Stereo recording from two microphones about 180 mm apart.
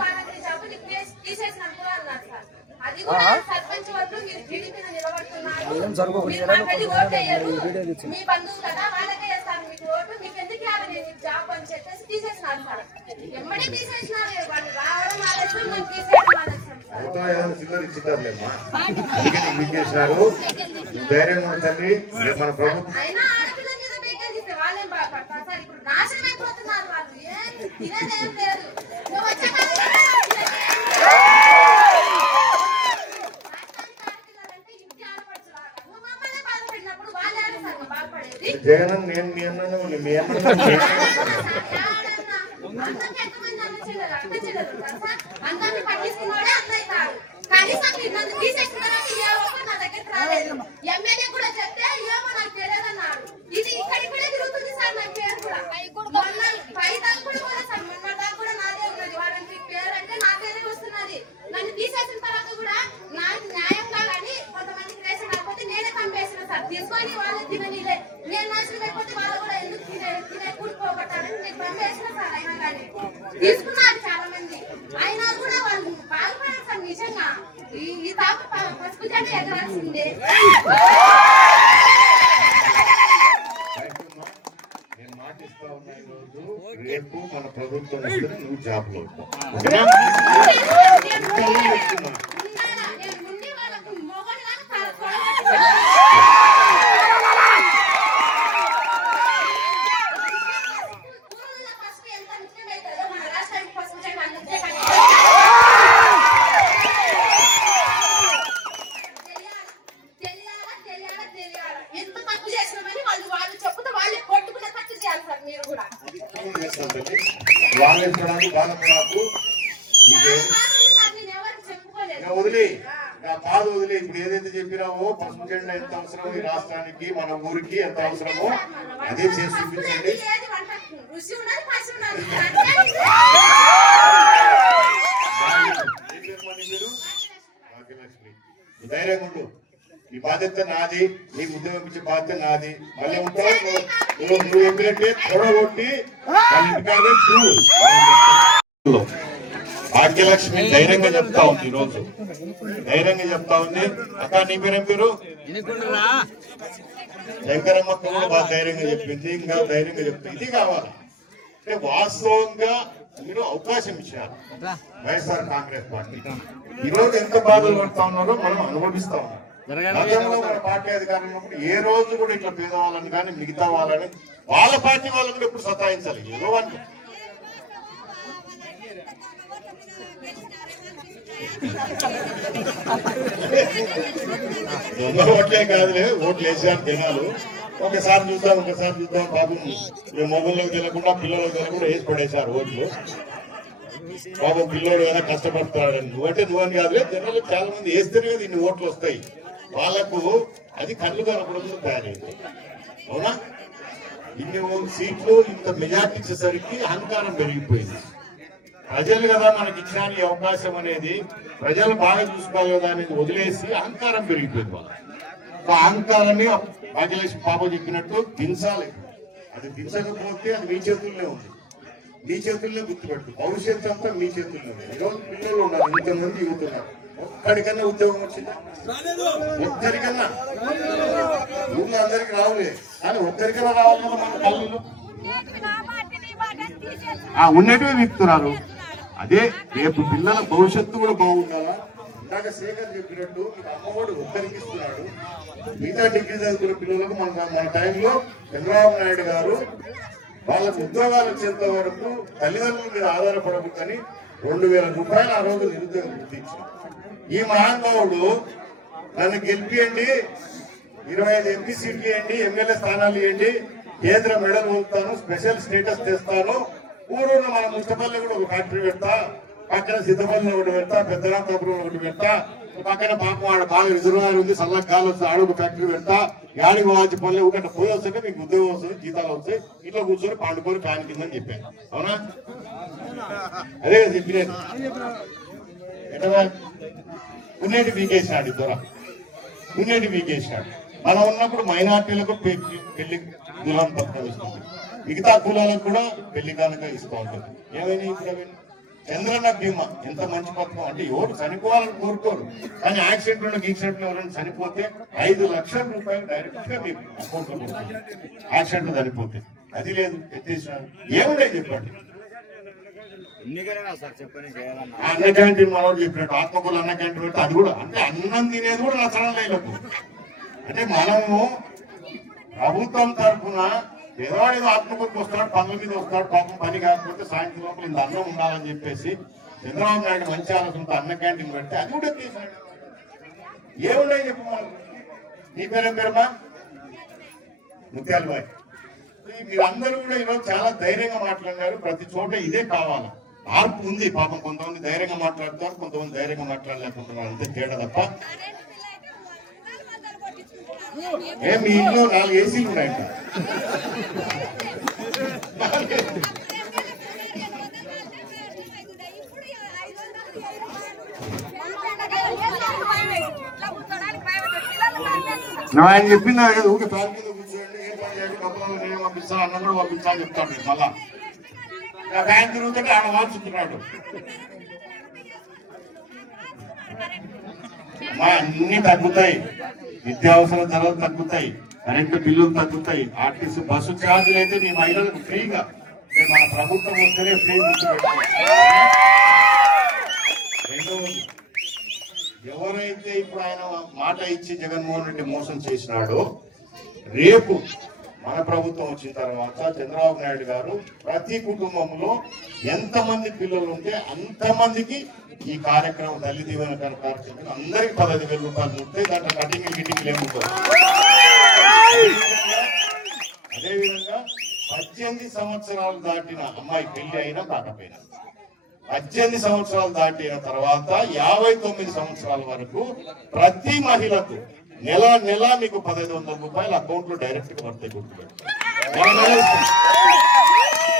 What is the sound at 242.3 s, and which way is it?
A man's voice, 70° right (ahead or behind).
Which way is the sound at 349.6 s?
50° right (ahead or behind).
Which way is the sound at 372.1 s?
45° right (ahead or behind).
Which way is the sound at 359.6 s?
50° right (ahead or behind).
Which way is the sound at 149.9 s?
45° right (ahead or behind).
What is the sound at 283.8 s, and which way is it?
A man's voice, 50° right (ahead or behind).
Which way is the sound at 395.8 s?
40° right (ahead or behind).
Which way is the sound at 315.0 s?
45° right (ahead or behind).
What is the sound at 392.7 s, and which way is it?
A man's voice, 40° right (ahead or behind).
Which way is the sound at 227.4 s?
60° right (ahead or behind).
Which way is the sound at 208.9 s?
35° right (ahead or behind).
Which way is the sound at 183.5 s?
45° right (ahead or behind).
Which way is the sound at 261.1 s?
55° right (ahead or behind).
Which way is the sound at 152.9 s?
45° right (ahead or behind).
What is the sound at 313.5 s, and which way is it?
A man's voice, 40° left (ahead or behind).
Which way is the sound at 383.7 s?
35° right (ahead or behind).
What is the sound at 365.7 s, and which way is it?
A man's voice, 10° right (ahead or behind).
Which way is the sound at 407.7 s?
45° right (ahead or behind).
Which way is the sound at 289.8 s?
50° right (ahead or behind).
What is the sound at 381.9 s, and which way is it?
A man's voice, 25° right (ahead or behind).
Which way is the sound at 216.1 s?
40° right (ahead or behind).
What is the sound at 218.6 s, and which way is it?
A man's voice, 55° right (ahead or behind).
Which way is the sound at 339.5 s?
50° right (ahead or behind).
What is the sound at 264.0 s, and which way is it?
A man's voice, 50° right (ahead or behind).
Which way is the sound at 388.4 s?
Centre (ahead or behind).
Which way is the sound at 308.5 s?
40° right (ahead or behind).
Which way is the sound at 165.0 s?
55° right (ahead or behind).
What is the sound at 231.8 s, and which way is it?
A man's voice, 65° right (ahead or behind).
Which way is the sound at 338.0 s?
50° right (ahead or behind).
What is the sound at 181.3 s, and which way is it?
Chatter, 45° right (ahead or behind).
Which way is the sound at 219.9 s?
60° right (ahead or behind).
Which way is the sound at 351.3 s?
50° right (ahead or behind).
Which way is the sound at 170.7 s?
55° right (ahead or behind).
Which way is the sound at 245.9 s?
60° right (ahead or behind).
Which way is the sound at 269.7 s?
50° right (ahead or behind).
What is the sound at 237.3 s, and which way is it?
A man's voice, 10° left (ahead or behind).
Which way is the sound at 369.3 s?
40° right (ahead or behind).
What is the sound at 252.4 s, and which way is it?
A man's voice, 55° right (ahead or behind).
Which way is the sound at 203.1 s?
45° right (ahead or behind).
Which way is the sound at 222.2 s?
60° right (ahead or behind).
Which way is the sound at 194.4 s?
40° right (ahead or behind).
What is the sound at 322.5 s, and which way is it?
A man's voice, 45° right (ahead or behind).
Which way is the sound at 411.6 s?
10° right (ahead or behind).